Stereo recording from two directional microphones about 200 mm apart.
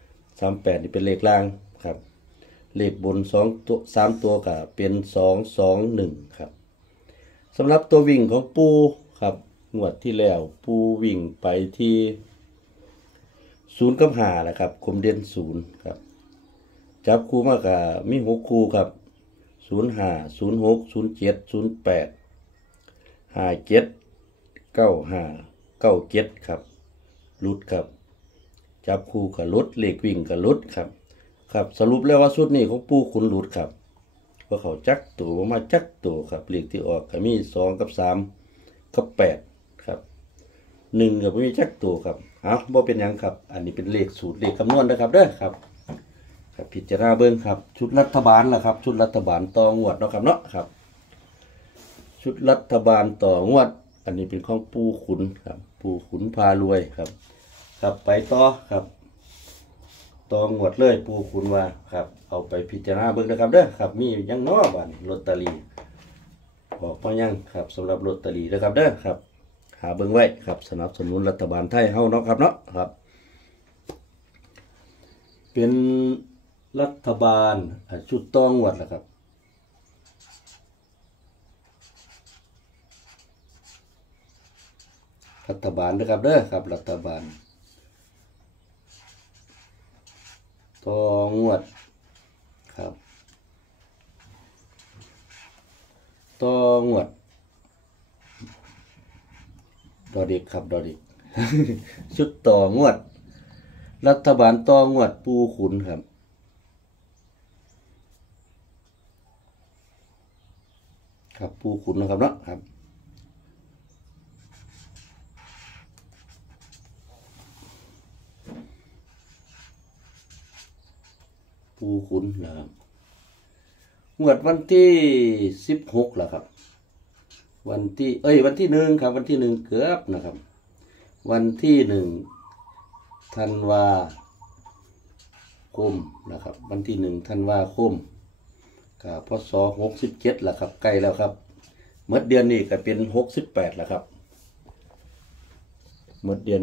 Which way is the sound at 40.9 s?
40° left (ahead or behind).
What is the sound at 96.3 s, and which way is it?
Speech, 60° left (ahead or behind).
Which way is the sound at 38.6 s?
40° left (ahead or behind).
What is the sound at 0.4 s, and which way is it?
Speech, 45° left (ahead or behind).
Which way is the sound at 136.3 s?
55° left (ahead or behind).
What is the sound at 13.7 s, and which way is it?
Speech, 45° left (ahead or behind).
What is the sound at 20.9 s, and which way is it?
Speech, 45° left (ahead or behind).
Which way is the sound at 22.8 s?
40° left (ahead or behind).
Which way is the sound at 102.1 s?
50° left (ahead or behind).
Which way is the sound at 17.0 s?
45° left (ahead or behind).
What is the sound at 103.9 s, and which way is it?
Speech, 55° left (ahead or behind).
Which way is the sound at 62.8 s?
55° left (ahead or behind).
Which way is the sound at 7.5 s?
45° left (ahead or behind).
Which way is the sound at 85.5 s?
55° left (ahead or behind).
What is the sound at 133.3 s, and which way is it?
Speech, 55° left (ahead or behind).